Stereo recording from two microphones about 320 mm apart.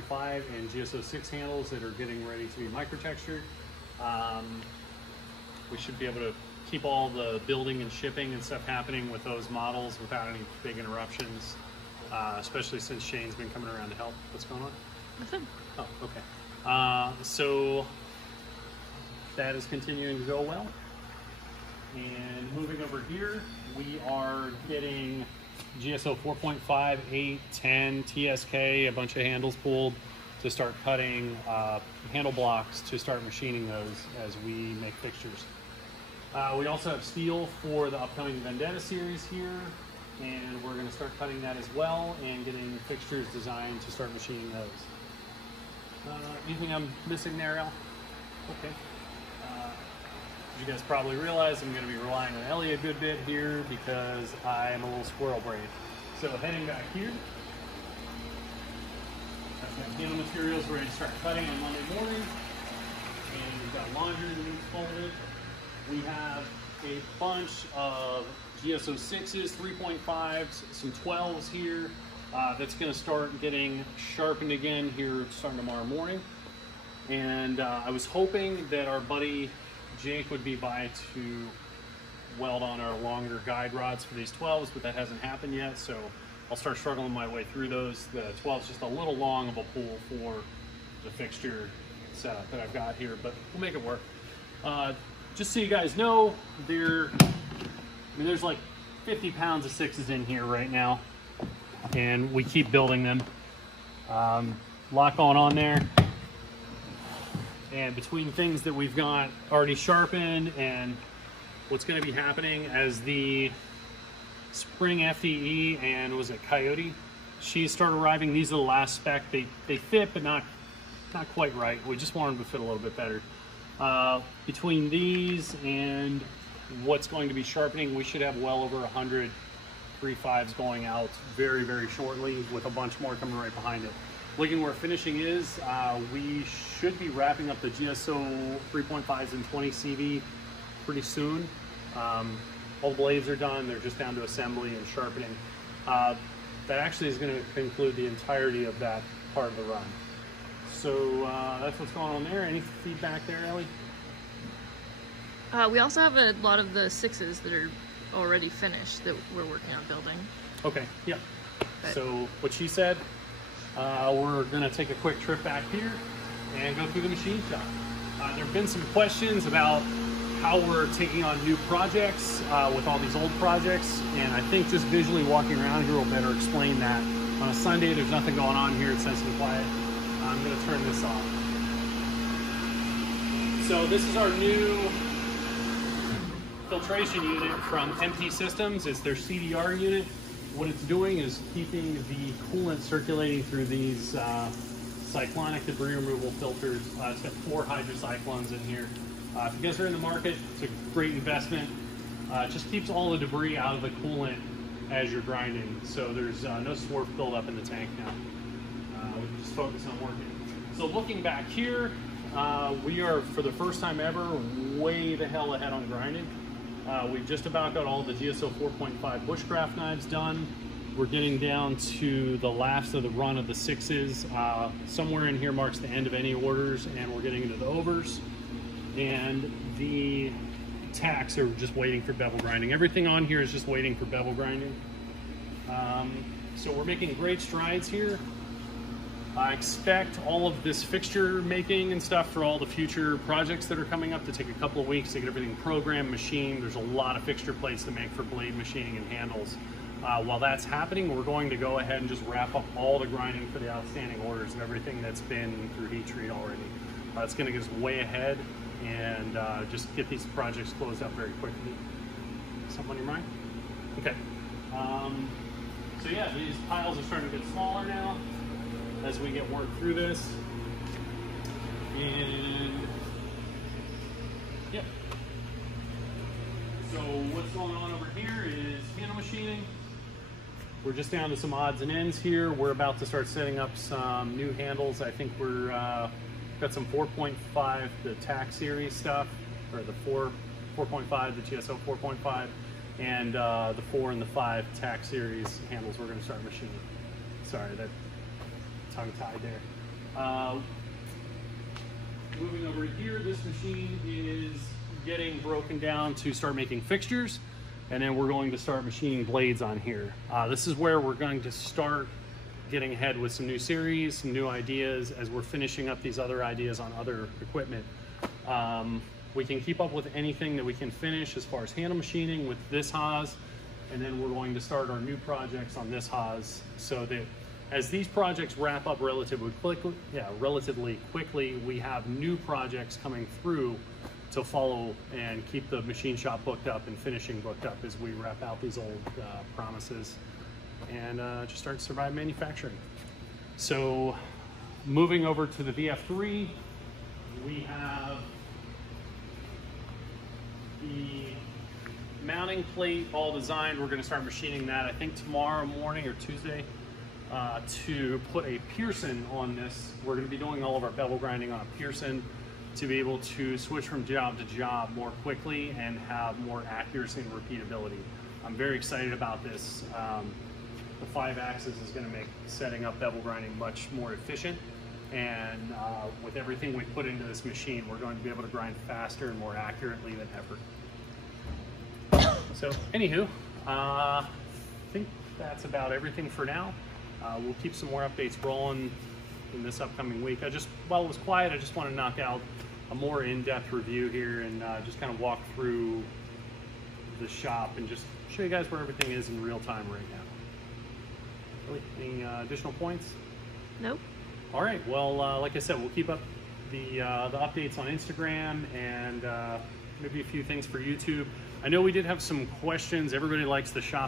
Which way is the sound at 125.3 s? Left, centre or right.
Centre.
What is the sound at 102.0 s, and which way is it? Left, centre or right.
Speech, right.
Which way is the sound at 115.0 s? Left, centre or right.
Right.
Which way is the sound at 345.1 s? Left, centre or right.
Centre.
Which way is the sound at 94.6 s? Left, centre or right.
Centre.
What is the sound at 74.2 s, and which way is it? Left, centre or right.
Speech, centre.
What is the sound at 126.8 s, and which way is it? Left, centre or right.
Speech, right.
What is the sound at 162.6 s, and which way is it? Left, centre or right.
Speech, centre.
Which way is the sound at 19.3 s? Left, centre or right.
Centre.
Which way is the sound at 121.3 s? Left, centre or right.
Right.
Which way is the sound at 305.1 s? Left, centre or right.
Centre.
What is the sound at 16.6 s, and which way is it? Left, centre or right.
Speech, centre.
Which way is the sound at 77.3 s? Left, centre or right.
Centre.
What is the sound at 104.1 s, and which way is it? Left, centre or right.
Speech, centre.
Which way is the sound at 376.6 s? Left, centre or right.
Centre.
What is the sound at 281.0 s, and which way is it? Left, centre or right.
Speech, centre.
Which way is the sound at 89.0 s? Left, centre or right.
Centre.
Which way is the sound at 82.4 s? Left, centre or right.
Centre.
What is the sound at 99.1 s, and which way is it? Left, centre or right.
Speech, centre.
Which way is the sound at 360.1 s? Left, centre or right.
Centre.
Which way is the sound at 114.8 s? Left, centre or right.
Right.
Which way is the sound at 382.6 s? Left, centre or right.
Centre.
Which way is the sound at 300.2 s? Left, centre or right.
Centre.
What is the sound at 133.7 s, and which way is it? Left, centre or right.
Speech, centre.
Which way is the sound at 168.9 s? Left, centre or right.
Centre.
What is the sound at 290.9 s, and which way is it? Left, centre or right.
Speech, centre.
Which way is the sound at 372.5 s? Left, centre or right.
Centre.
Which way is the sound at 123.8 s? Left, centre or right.
Centre.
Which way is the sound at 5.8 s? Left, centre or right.
Centre.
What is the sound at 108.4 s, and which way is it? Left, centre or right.
Speech, centre.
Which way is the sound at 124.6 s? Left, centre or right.
Right.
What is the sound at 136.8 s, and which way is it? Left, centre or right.
Speech, centre.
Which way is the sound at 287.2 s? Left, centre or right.
Centre.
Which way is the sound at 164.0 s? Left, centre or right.
Centre.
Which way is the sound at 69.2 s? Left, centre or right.
Centre.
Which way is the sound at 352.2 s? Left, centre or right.
Centre.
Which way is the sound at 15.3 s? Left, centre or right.
Centre.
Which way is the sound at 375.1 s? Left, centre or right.
Centre.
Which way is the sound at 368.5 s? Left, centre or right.
Centre.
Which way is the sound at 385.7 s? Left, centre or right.
Centre.